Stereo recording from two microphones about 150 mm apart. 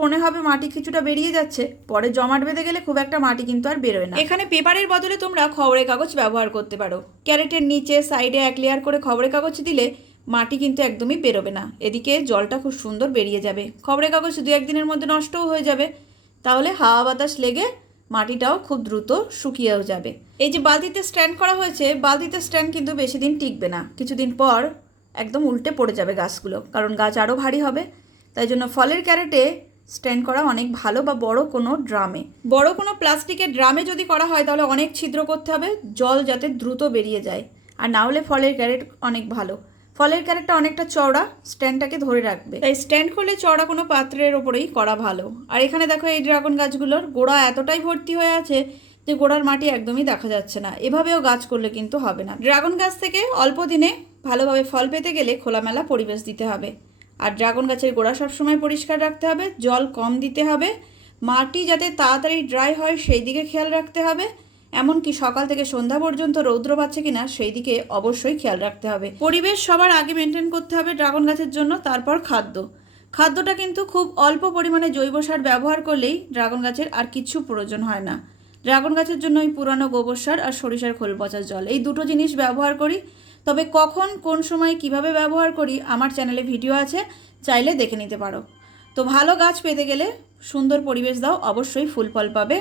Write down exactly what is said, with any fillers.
মনে হবে মাটি কিছুটা বেরিয়ে যাচ্ছে, পরে জমাট বেঁধে গেলে খুব একটা মাটি কিন্তু আর বেরোয় না। এখানে পেপারের বদলে তোমরা খবরের কাগজ ব্যবহার করতে পারো। ক্যারেটের নিচে সাইডে এক লেয়ার করে খবরের কাগজ দিলে মাটি কিন্তু একদমই বেরোবে না, এদিকে জলটা খুব সুন্দর বেরিয়ে যাবে। খবরের কাগজ দু একদিনের মধ্যে নষ্টও হয়ে যাবে, তাহলে হাওয়া বাতাস লেগে মাটিটাও খুব দ্রুত শুকিয়েও যাবে। এই যে বালতিতে স্ট্যান্ড করা হয়েছে, বালতিতে স্ট্যান্ড কিন্তু বেশি দিন টিকবে না, কিছুদিন পর একদম উল্টে পড়ে যাবে গাছগুলো, কারণ গাছ আরও ভারী হবে। তাই জন্য ফলের ক্যারেটে স্ট্যান্ড করা অনেক ভালো, বা বড় কোনো ড্রামে, বড় কোনো প্লাস্টিকের ড্রামে যদি করা হয় তাহলে অনেক ছিদ্র করতে হবে, জল যাতে দ্রুত বেরিয়ে যায়। আর না হলে ফলের ক্যারেট অনেক ভালো। ফলের ক্যারেটটা অনেকটা চওড়া, স্ট্যান্ডটাকে ধরে রাখবে, তাই স্ট্যান্ড করলে চওড়া কোনো পাত্রের ওপরেই করা ভালো। আর এখানে দেখো এই ড্রাগন গাছগুলোর গোড়া এতটাই ভর্তি হয়ে আছে যে গোড়ার মাটি একদমই দেখা যাচ্ছে না। এভাবেও গাছ করলে কিন্তু হবে না। ড্রাগন গাছ থেকে অল্প দিনে ভালোভাবে ফল পেতে গেলে খোলামেলা পরিবেশ দিতে হবে। আর ড্রাগন গাছের গোড়া সবসময় পরিষ্কার রাখতে হবে, জল কম দিতে হবে, মাটি যাতে তাড়াতাড়ি ড্রাই হয় সেই দিকে খেয়াল রাখতে হবে। এমনকি সকাল থেকে সন্ধ্যা পর্যন্ত রৌদ্র পাচ্ছে কিনা সেই দিকে অবশ্যই খেয়াল রাখতে হবে। পরিবেশ সবার আগে মেনটেন করতে হবে ড্রাগন গাছের জন্য, তারপর খাদ্য। খাদ্যটা কিন্তু খুব অল্প পরিমাণে জৈব সার ব্যবহার করলেই ড্রাগন গাছের আর কিছু প্রয়োজন হয় না। ড্রাগন গাছের জন্য ওই পুরানো গোবর সার আর সরিষার খোল পচার জল, এই দুটো জিনিস ব্যবহার করি। তবে কখন কোন সময় কিভাবে ব্যবহার করি আমার চ্যানেলে ভিডিও আছে, চাইলে দেখে নিতে পারো। তো ভালো গাছ পেতে গেলে সুন্দর পরিবেশ দাও, অবশ্যই ফুল ফল পাবে।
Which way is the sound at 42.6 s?
45° right (ahead or behind).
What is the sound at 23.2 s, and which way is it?
Speech, 25° right (ahead or behind).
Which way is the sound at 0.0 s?
15° right (ahead or behind).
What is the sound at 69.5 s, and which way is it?
Speech, 45° right (ahead or behind).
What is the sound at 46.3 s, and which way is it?
A woman's voice, 35° right (ahead or behind).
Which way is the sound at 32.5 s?
45° right (ahead or behind).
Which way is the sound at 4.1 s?
50° right (ahead or behind).